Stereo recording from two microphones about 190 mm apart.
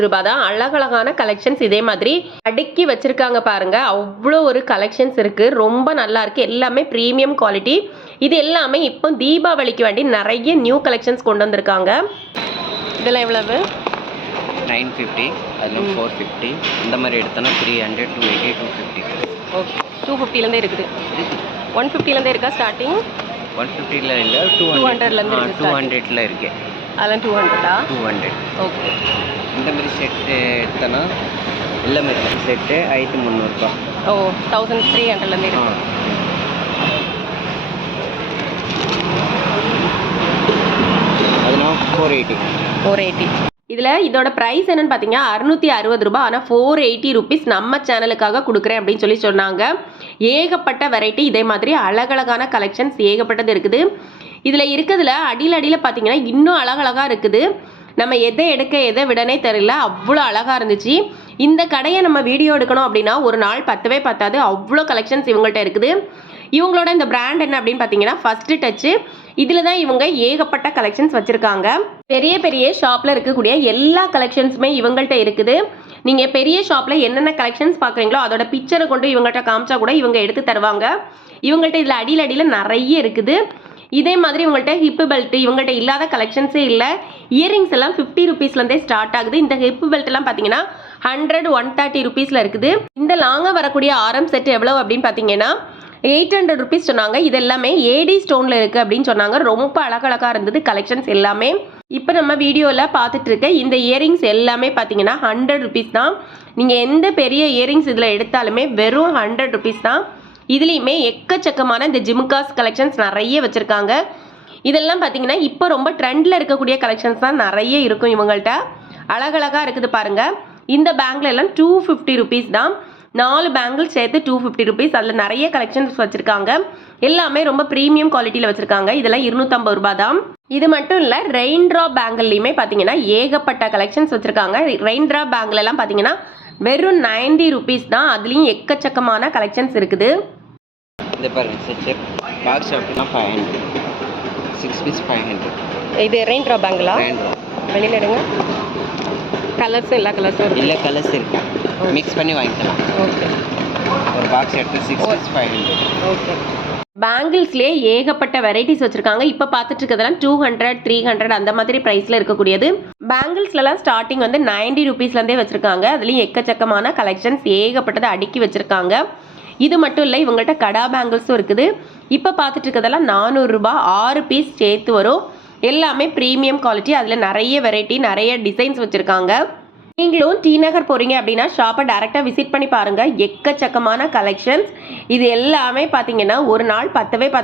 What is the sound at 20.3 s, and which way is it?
Speech, 10° right (ahead or behind).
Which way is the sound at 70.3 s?
10° right (ahead or behind).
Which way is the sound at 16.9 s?
30° left (ahead or behind).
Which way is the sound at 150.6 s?
35° left (ahead or behind).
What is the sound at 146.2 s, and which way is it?
A woman's voice, 5° left (ahead or behind).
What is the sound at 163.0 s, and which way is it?
A woman's voice, 15° right (ahead or behind).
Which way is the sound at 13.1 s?
10° right (ahead or behind).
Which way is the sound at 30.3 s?
50° left (ahead or behind).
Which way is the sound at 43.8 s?
10° right (ahead or behind).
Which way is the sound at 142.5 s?
40° left (ahead or behind).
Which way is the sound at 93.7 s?
Centre (ahead or behind).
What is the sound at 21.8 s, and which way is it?
Speech, 10° right (ahead or behind).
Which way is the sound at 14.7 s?
40° left (ahead or behind).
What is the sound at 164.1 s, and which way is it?
A woman's voice, 5° right (ahead or behind).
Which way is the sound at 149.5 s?
5° right (ahead or behind).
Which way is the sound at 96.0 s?
15° right (ahead or behind).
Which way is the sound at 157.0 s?
10° right (ahead or behind).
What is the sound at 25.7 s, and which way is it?
Speech, 20° left (ahead or behind).